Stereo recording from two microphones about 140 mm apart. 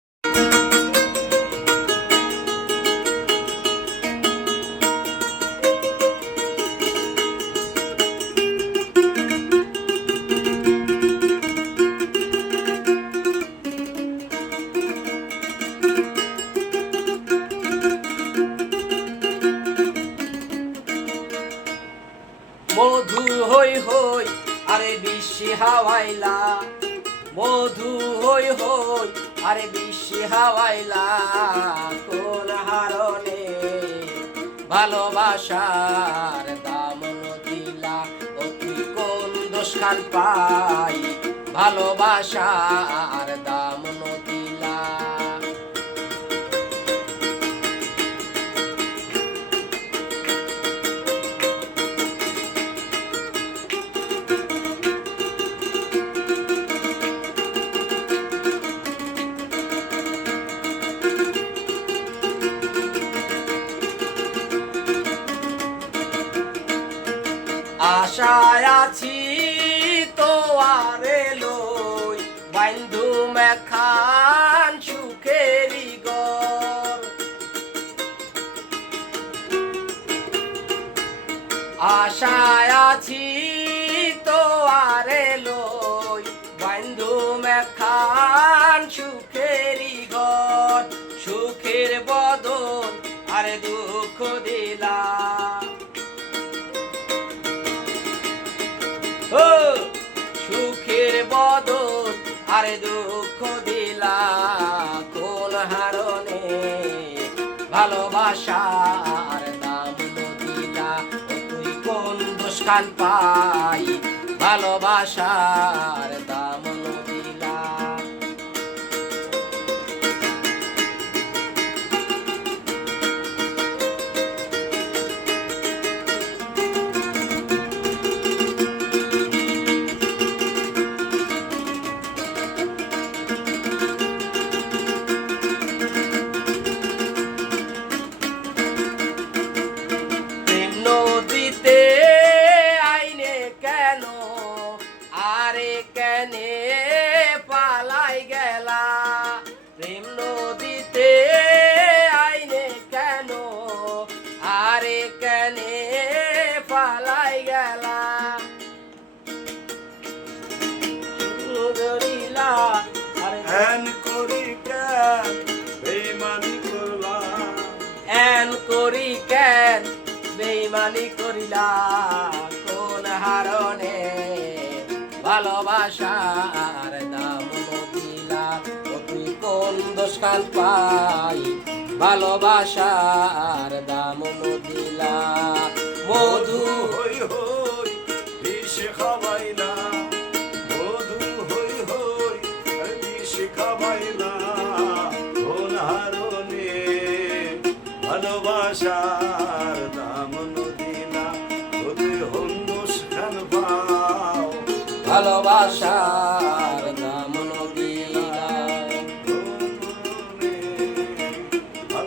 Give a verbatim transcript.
মধু হই হই আরে বৃষ্টি হাওয়াইলা, মধু হই হই আরে বৃষ্টি হাওয়াইলা, কোন হারণে ভালোবাসার দামন দিলা, ও তুই কোন দোষখান পাই ভালোবাসার দামন দিলা। আশায় আছি তোয়ারে লই বান্ধু মেখান সুখেরি ঘর, আশায় আছি তোয়ারে লই বান্ধু মেখান সুখেরি ঘর, সুখের বদল আরে দুঃখ দিলা, সুখের বদল আরে দুঃখ দিলা, কোন হারণে ভালোবাসার দাম দিলা, তুই কোন দোষখান পাই ভালোবাসার দাম দিলা। কেনে পালাই গেলা, প্রেম নদীতে আইনে কেন আরে কেনে পালাই গেলা, ধরিলা এন করি কেন বেইমানি করলা, এন করি কেন বেইমানি করিলা, কোন হারণে ভালোবাসার দাম দিলা, তুই কোন দোষখান পাই ভালোবাসার দাম দিলা। মধু হই হই বিষ খাওয়াইলা, মধু হই হই বিষ খাওয়াইলা, কোন হারণে ভালোবাসার দাম দিলা, তুই কোন দোষখান পাও ভালোবাসার দাম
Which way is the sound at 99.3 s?
5° right (ahead or behind).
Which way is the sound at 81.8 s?
5° right (ahead or behind).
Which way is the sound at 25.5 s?
15° right (ahead or behind).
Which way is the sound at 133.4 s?
5° left (ahead or behind).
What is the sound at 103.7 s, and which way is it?
Music, 10° right (ahead or behind).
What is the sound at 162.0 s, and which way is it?
Music, 5° right (ahead or behind).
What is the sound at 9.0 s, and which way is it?
Music, 5° left (ahead or behind).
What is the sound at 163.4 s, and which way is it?
Music, 25° left (ahead or behind).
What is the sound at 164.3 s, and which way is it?
Music, 10° left (ahead or behind).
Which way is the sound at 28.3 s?
15° right (ahead or behind).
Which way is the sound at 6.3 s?
10° right (ahead or behind).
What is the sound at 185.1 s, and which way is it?
Music, 25° right (ahead or behind).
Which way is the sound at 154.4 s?
10° right (ahead or behind).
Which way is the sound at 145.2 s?
10° right (ahead or behind).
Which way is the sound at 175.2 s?
15° right (ahead or behind).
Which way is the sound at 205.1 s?
25° right (ahead or behind).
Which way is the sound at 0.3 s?
15° left (ahead or behind).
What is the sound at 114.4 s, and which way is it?
Music, 10° right (ahead or behind).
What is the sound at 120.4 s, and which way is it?
Music, 15° left (ahead or behind).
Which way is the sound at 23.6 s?
10° right (ahead or behind).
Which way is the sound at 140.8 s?
5° left (ahead or behind).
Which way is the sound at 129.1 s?
50° left (ahead or behind).